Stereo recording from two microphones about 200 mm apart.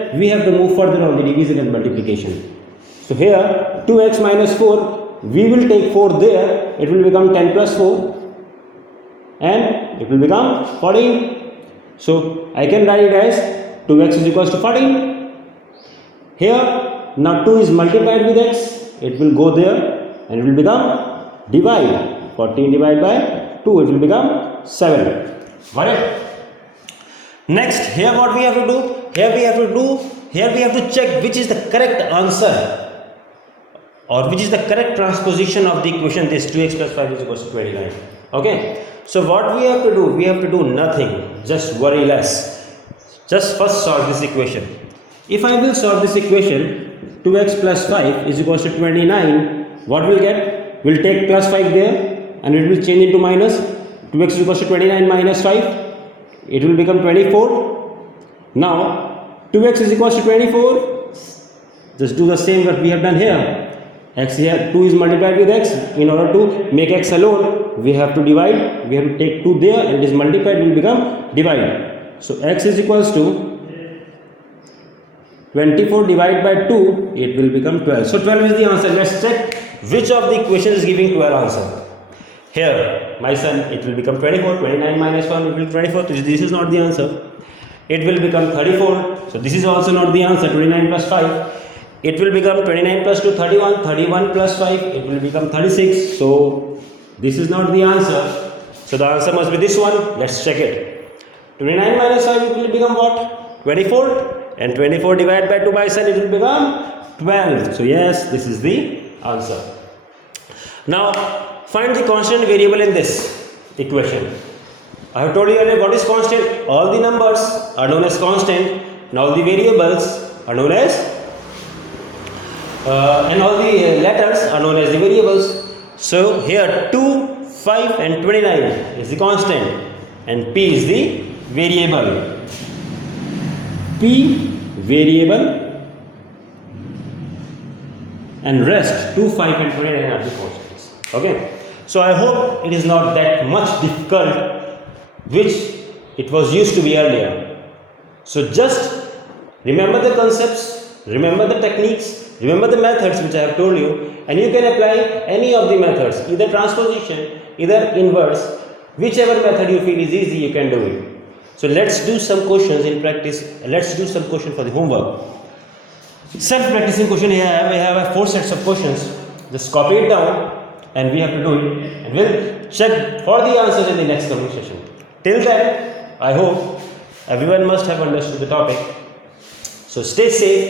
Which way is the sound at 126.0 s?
40° right (ahead or behind).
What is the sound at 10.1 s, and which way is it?
A man's voice, 25° right (ahead or behind).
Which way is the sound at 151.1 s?
35° right (ahead or behind).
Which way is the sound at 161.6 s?
35° right (ahead or behind).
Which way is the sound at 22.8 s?
30° right (ahead or behind).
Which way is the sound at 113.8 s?
30° right (ahead or behind).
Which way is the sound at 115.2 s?
35° right (ahead or behind).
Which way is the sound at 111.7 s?
40° right (ahead or behind).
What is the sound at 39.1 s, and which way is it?
A man's voice, 40° right (ahead or behind).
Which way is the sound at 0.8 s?
25° right (ahead or behind).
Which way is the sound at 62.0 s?
20° right (ahead or behind).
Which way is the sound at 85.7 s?
40° right (ahead or behind).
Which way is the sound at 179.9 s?
30° right (ahead or behind).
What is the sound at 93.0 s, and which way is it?
A man's voice, 30° right (ahead or behind).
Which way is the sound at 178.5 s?
25° right (ahead or behind).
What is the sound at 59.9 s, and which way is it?
A man's voice, 25° right (ahead or behind).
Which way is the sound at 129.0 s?
30° right (ahead or behind).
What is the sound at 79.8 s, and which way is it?
A man's voice, 35° right (ahead or behind).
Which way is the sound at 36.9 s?
25° right (ahead or behind).